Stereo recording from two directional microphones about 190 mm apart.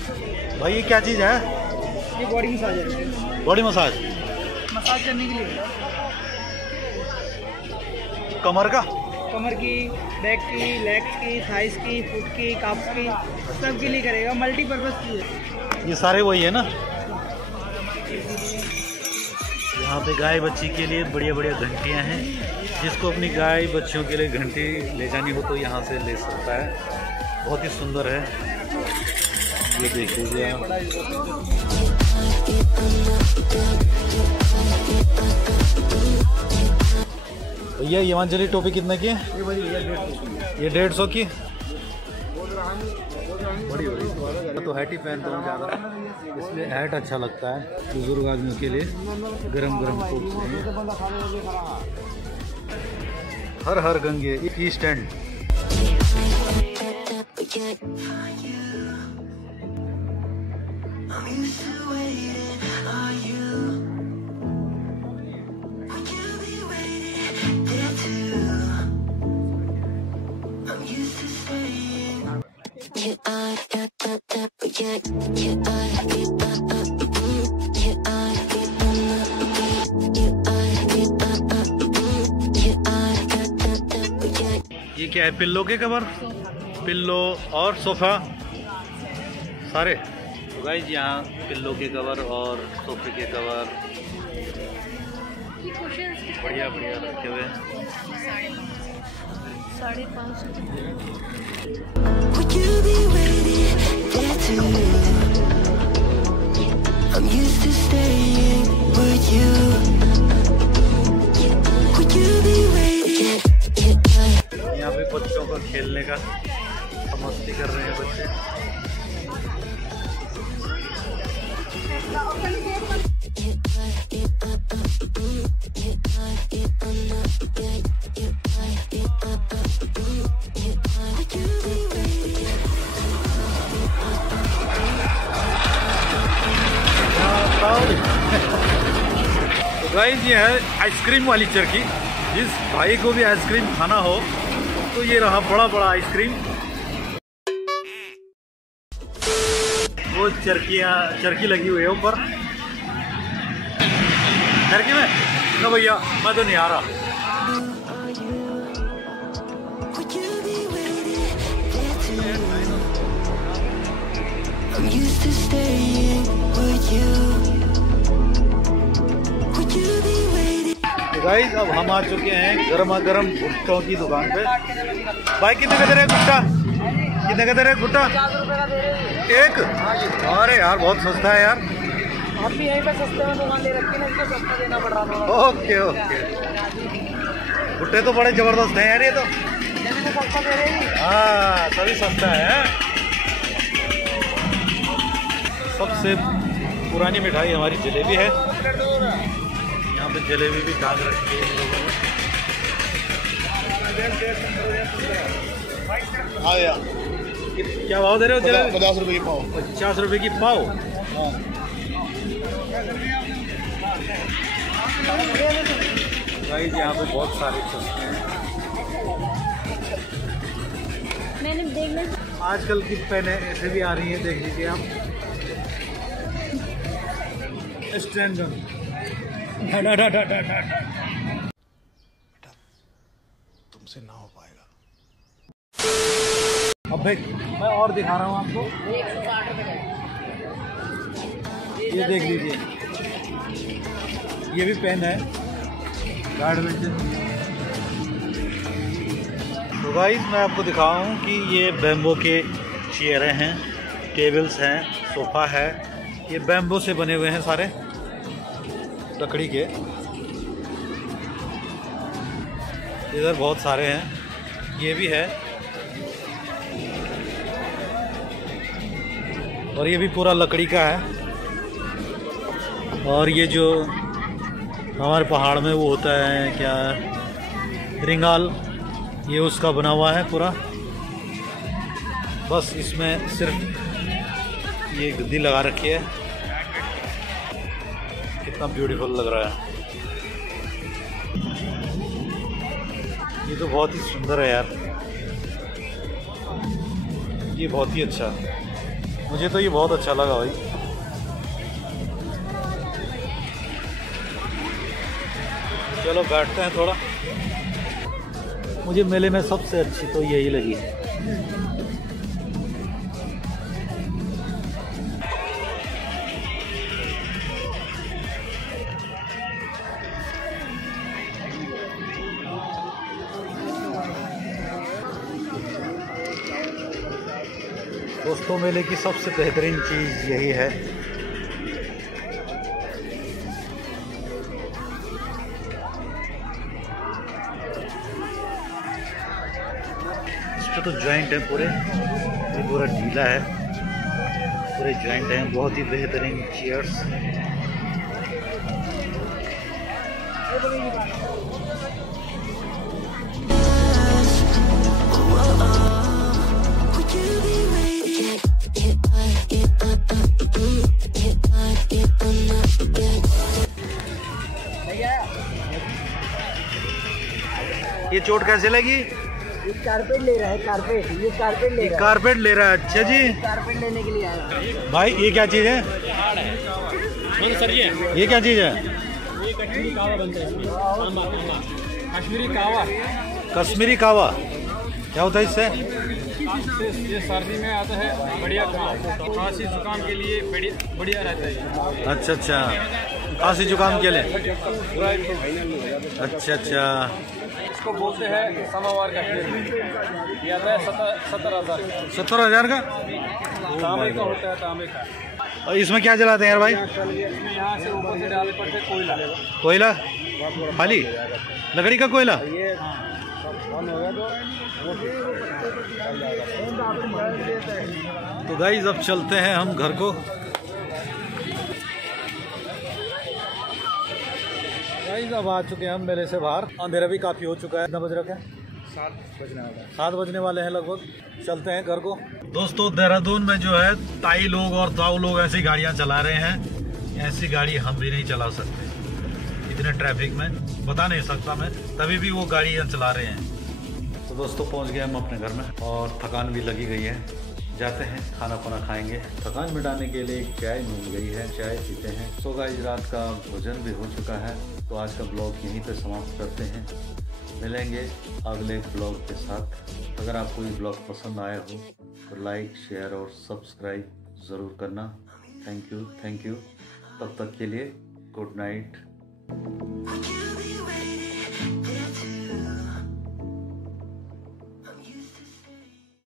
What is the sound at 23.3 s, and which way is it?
Speech, centre (ahead or behind).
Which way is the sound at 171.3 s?
20° right (ahead or behind).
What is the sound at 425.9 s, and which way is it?
A man's voice, 5° right (ahead or behind).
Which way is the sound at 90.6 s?
5° right (ahead or behind).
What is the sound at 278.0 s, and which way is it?
Speech, 5° right (ahead or behind).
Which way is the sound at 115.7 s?
10° right (ahead or behind).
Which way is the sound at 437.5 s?
Centre (ahead or behind).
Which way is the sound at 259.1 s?
5° right (ahead or behind).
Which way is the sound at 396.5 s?
10° right (ahead or behind).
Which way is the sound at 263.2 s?
5° right (ahead or behind).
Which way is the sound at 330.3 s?
15° right (ahead or behind).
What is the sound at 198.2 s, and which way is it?
Speech, 60° right (ahead or behind).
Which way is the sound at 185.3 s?
15° right (ahead or behind).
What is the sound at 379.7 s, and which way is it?
Speech, 75° right (ahead or behind).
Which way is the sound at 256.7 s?
5° right (ahead or behind).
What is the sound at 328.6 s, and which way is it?
Speech, 15° right (ahead or behind).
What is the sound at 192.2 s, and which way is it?
Speech, 15° left (ahead or behind).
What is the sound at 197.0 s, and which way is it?
Speech, 5° right (ahead or behind).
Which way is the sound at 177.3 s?
20° right (ahead or behind).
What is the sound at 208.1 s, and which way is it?
Speech, 5° left (ahead or behind).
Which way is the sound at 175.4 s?
15° right (ahead or behind).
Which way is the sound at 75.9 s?
Centre (ahead or behind).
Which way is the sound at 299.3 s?
5° right (ahead or behind).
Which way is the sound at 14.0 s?
5° right (ahead or behind).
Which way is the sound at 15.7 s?
15° right (ahead or behind).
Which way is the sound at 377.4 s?
75° right (ahead or behind).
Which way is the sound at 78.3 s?
Centre (ahead or behind).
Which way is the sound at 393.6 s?
15° right (ahead or behind).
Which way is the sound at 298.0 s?
5° right (ahead or behind).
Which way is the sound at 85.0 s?
15° right (ahead or behind).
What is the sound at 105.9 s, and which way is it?
Music, centre (ahead or behind).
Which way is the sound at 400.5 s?
30° right (ahead or behind).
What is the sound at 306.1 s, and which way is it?
Speech, 5° right (ahead or behind).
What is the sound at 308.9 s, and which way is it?
Speech, centre (ahead or behind).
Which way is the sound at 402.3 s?
10° right (ahead or behind).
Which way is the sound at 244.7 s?
45° left (ahead or behind).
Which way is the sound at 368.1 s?
20° right (ahead or behind).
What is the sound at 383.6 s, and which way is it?
A man's voice, 10° right (ahead or behind).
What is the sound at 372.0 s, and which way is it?
A man's voice, 15° right (ahead or behind).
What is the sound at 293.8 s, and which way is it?
Speech, 10° right (ahead or behind).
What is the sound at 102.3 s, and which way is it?
Music, centre (ahead or behind).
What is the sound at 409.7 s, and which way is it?
A man's voice, 25° right (ahead or behind).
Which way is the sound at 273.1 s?
5° right (ahead or behind).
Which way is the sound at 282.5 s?
10° right (ahead or behind).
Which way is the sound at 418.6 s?
10° right (ahead or behind).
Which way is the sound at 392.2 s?
10° right (ahead or behind).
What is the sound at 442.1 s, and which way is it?
Speech, 5° right (ahead or behind).